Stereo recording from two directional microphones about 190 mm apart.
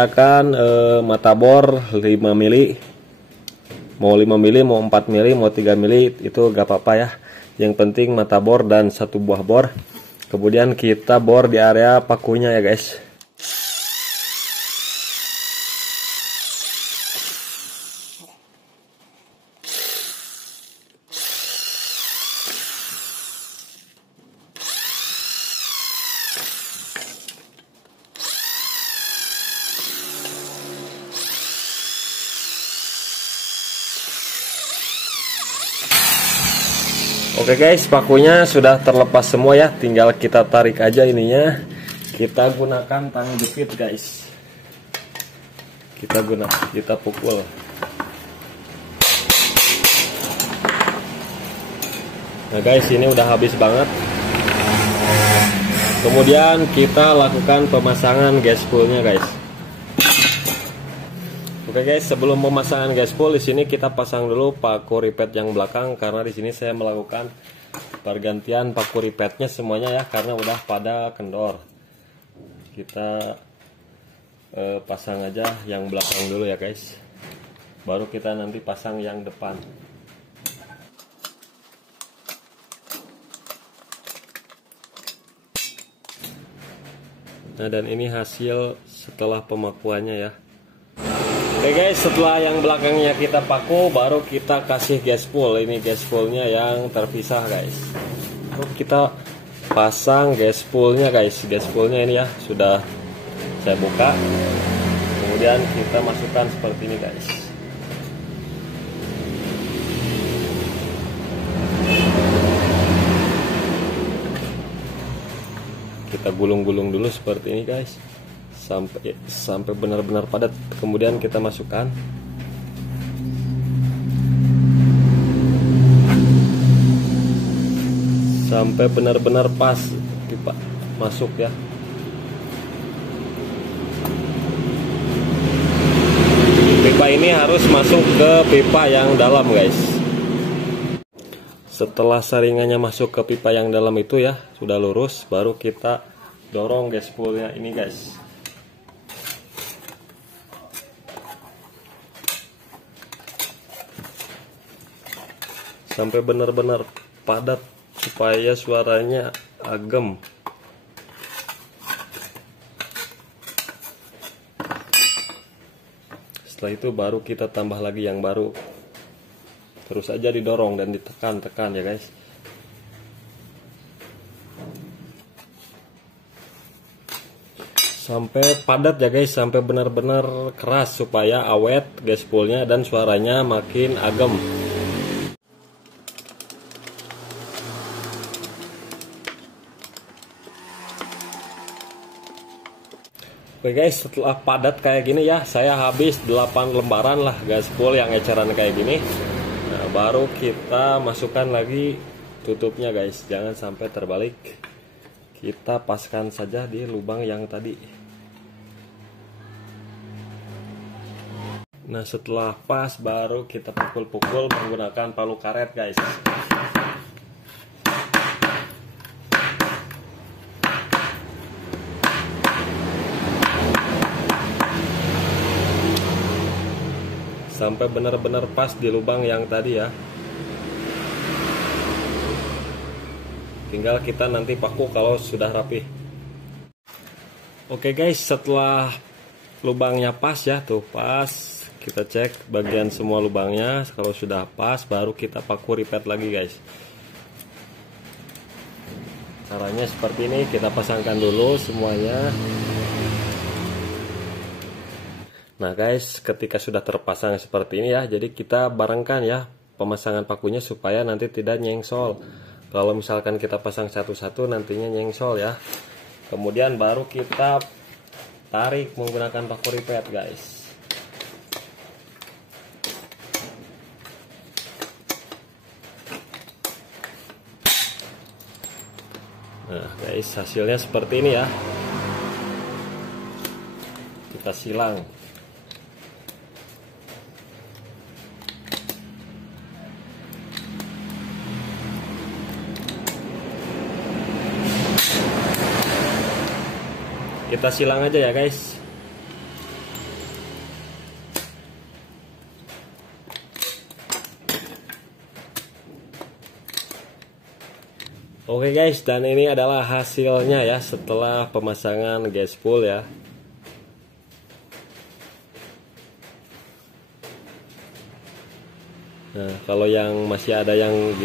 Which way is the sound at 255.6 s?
25° left (ahead or behind).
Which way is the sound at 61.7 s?
35° left (ahead or behind).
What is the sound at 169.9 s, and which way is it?
Speech, 40° left (ahead or behind).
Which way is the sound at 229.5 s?
50° left (ahead or behind).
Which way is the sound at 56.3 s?
30° left (ahead or behind).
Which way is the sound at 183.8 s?
35° left (ahead or behind).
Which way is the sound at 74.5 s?
45° left (ahead or behind).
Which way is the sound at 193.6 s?
40° left (ahead or behind).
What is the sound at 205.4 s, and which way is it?
Speech, 40° left (ahead or behind).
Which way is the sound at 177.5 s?
35° left (ahead or behind).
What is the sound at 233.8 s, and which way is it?
Speech, 45° left (ahead or behind).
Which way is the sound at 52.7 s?
45° left (ahead or behind).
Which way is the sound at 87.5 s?
45° left (ahead or behind).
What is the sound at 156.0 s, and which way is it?
Speech, 55° left (ahead or behind).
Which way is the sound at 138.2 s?
40° left (ahead or behind).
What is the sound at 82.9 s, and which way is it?
Typewriter, 5° left (ahead or behind).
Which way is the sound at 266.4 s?
40° left (ahead or behind).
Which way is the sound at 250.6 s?
40° left (ahead or behind).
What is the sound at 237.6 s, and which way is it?
Speech, 40° left (ahead or behind).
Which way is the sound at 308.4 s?
35° left (ahead or behind).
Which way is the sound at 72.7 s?
40° left (ahead or behind).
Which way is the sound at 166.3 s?
40° left (ahead or behind).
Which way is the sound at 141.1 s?
35° left (ahead or behind).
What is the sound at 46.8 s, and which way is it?
Speech, 45° left (ahead or behind).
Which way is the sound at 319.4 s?
35° left (ahead or behind).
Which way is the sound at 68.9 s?
30° left (ahead or behind).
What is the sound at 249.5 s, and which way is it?
Speech, 30° left (ahead or behind).